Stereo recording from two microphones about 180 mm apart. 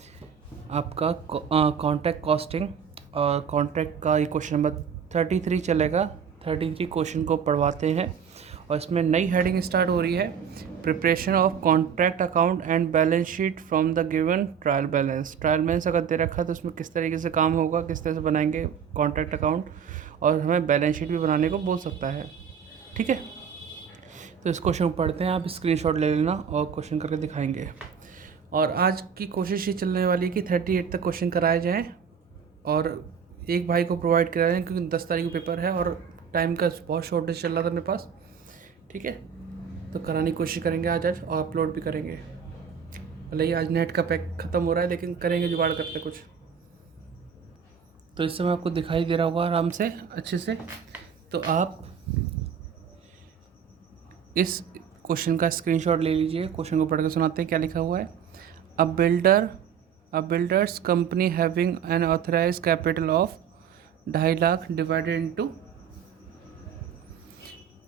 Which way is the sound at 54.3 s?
55° right (ahead or behind).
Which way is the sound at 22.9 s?
45° right (ahead or behind).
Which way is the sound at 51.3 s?
60° right (ahead or behind).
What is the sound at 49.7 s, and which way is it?
Speech, 50° right (ahead or behind).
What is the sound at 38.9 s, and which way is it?
Speech, 45° right (ahead or behind).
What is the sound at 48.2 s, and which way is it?
Speech, 30° right (ahead or behind).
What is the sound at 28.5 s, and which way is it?
Speech, 55° right (ahead or behind).